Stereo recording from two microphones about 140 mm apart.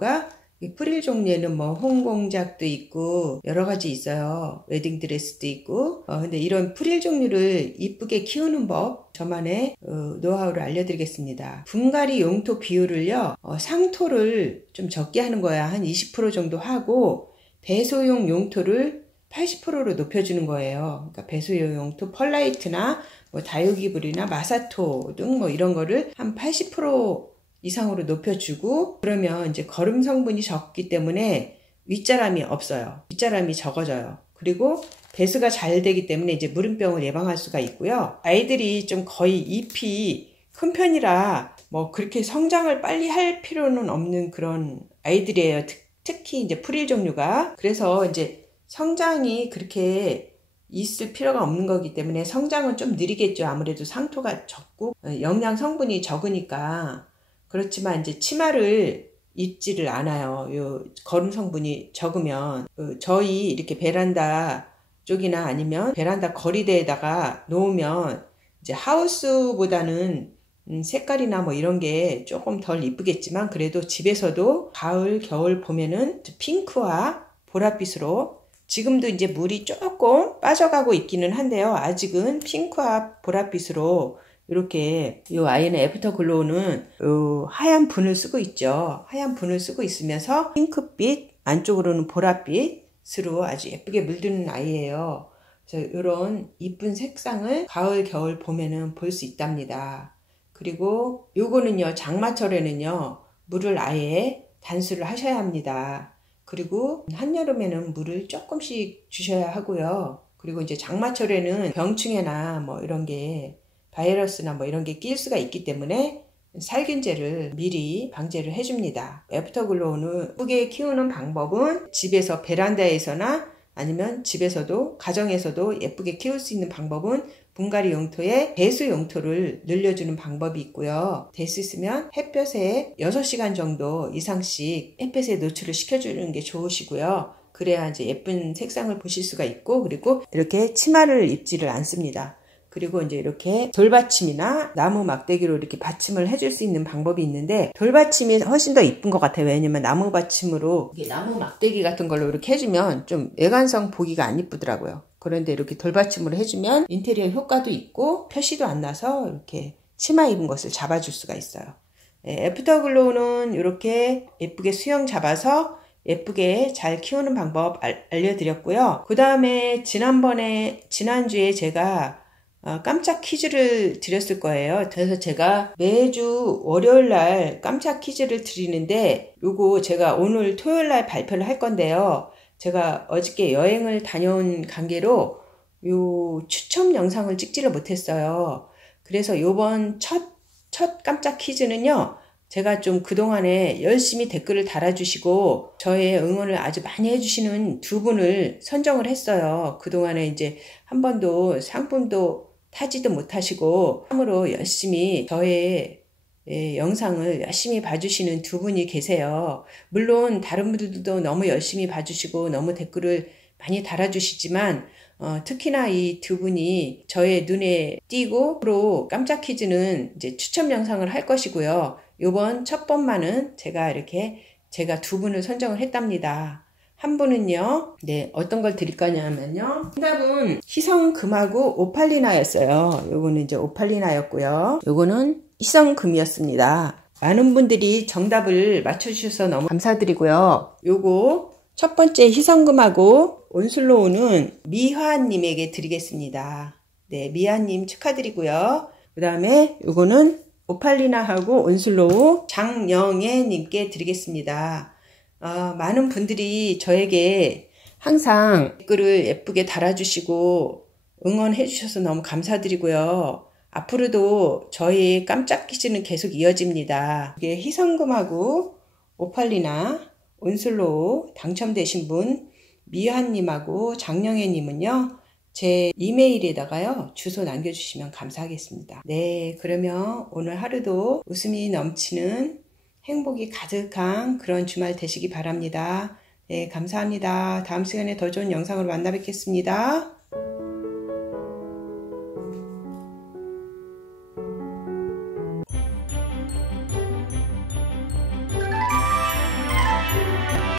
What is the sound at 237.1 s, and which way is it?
Speech, 60° right (ahead or behind).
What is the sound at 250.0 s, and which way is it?
Speech, 30° right (ahead or behind).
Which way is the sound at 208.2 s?
Centre (ahead or behind).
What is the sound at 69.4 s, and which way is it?
Speech, 5° left (ahead or behind).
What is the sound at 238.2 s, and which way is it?
Speech, 15° right (ahead or behind).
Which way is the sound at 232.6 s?
55° right (ahead or behind).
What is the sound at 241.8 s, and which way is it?
Speech, 45° right (ahead or behind).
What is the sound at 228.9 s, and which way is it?
Speech, 20° right (ahead or behind).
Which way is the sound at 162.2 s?
5° right (ahead or behind).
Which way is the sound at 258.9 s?
Centre (ahead or behind).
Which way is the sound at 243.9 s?
50° right (ahead or behind).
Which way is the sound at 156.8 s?
50° right (ahead or behind).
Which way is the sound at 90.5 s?
20° right (ahead or behind).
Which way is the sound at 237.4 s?
40° right (ahead or behind).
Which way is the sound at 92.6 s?
5° right (ahead or behind).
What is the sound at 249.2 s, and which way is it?
Speech, 15° right (ahead or behind).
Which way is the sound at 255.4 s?
Centre (ahead or behind).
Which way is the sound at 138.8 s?
5° left (ahead or behind).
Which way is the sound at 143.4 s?
35° right (ahead or behind).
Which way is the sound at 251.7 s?
40° right (ahead or behind).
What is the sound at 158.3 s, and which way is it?
Speech, 5° right (ahead or behind).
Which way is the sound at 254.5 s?
Centre (ahead or behind).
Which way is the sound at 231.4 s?
20° right (ahead or behind).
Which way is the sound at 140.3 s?
20° right (ahead or behind).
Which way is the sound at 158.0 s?
20° right (ahead or behind).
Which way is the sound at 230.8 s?
45° right (ahead or behind).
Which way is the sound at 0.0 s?
5° left (ahead or behind).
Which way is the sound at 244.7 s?
5° right (ahead or behind).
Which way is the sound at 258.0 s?
10° left (ahead or behind).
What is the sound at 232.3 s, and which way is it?
Speech, 40° right (ahead or behind).